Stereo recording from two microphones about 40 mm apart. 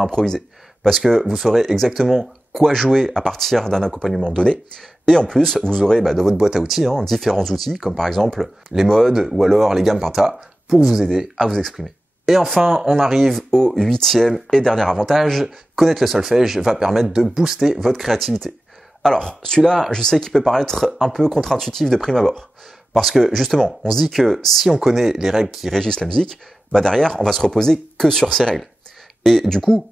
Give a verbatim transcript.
improviser. Parce que vous saurez exactement quoi jouer à partir d'un accompagnement donné. Et en plus, vous aurez bah, dans votre boîte à outils hein, différents outils, comme par exemple les modes ou alors les gammes penta, pour vous aider à vous exprimer. Et enfin, on arrive au huitième et dernier avantage. Connaître le solfège va permettre de booster votre créativité. Alors, celui-là, je sais qu'il peut paraître un peu contre-intuitif de prime abord. Parce que justement, on se dit que si on connaît les règles qui régissent la musique, bah derrière, on va se reposer que sur ces règles. Et du coup,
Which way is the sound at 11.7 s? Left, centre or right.
Centre.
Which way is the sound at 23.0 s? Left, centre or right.
Centre.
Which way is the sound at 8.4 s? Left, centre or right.
Centre.